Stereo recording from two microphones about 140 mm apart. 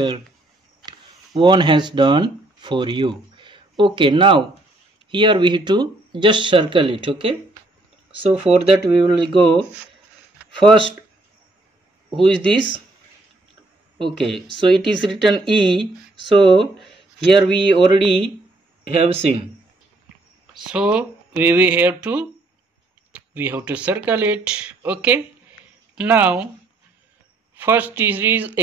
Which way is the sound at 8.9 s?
35° right (ahead or behind).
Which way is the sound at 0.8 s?
30° right (ahead or behind).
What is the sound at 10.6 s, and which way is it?
Speech, 35° right (ahead or behind).